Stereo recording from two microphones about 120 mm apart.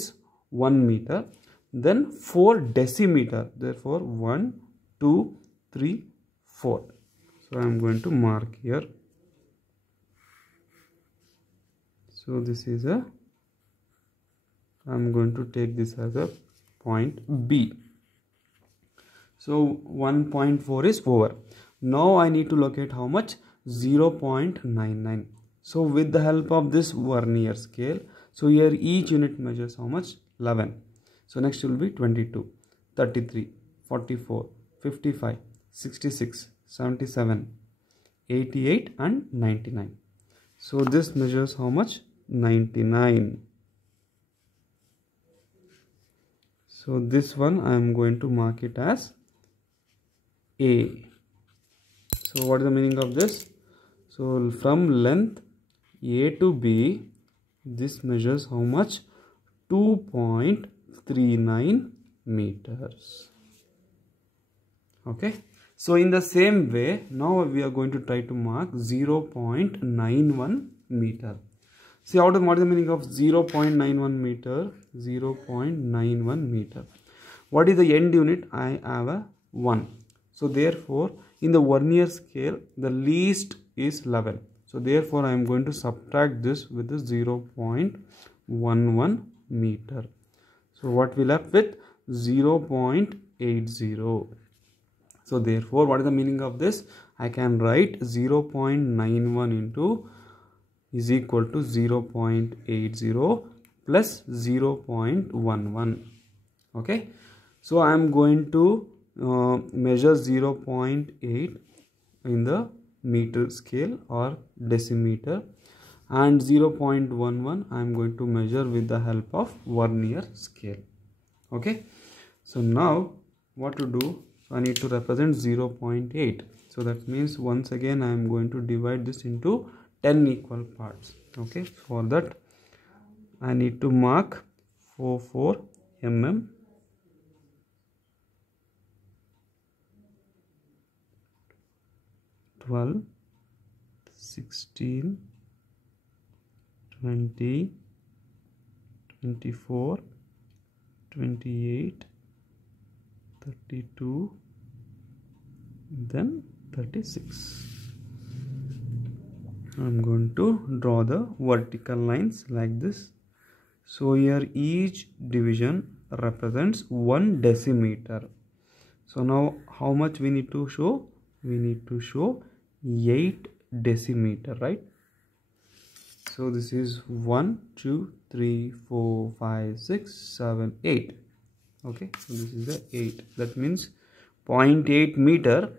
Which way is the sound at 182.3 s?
5° right (ahead or behind).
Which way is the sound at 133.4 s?
20° left (ahead or behind).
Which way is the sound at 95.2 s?
20° left (ahead or behind).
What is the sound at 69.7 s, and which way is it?
Speech, 15° left (ahead or behind).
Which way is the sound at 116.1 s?
35° left (ahead or behind).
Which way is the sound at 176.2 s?
25° left (ahead or behind).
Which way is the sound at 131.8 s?
15° left (ahead or behind).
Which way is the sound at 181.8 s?
15° left (ahead or behind).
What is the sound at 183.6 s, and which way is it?
Speech, 15° left (ahead or behind).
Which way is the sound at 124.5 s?
20° left (ahead or behind).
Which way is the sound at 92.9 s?
30° left (ahead or behind).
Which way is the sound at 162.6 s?
15° left (ahead or behind).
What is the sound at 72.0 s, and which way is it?
Speech, 25° left (ahead or behind).